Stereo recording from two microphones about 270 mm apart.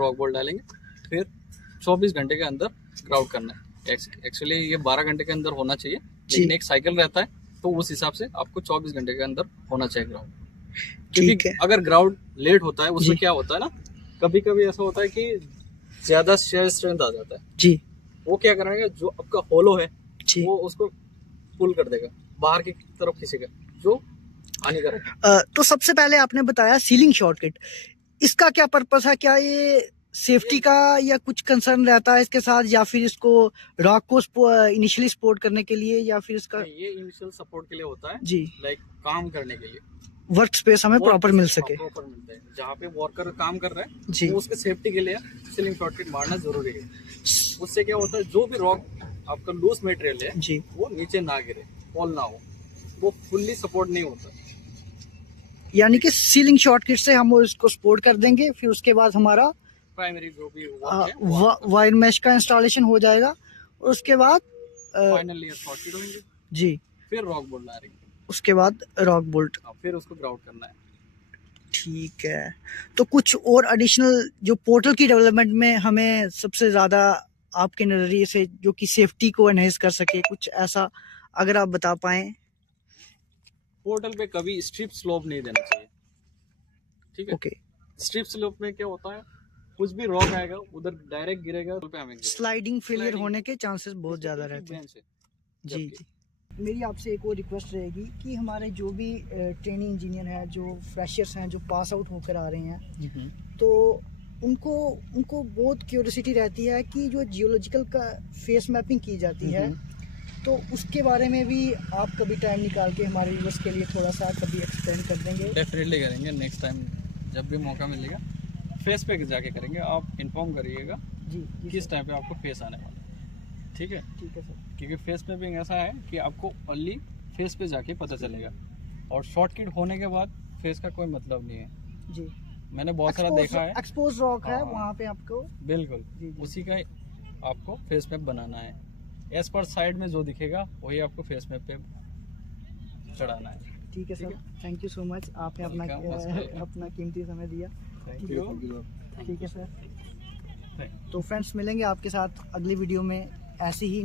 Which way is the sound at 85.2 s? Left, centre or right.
Centre.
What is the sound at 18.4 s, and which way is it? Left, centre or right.
Speech, centre.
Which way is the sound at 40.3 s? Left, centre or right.
Left.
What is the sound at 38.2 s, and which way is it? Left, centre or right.
Speech, left.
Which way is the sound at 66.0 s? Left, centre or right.
Left.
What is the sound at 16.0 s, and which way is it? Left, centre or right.
Speech, centre.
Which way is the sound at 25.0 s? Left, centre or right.
Centre.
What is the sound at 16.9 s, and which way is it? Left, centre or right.
Speech, centre.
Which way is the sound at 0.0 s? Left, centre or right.
Centre.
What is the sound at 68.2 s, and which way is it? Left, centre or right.
Speech, left.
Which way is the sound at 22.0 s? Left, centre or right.
Centre.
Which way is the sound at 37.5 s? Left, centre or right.
Centre.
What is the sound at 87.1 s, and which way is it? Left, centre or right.
Speech, centre.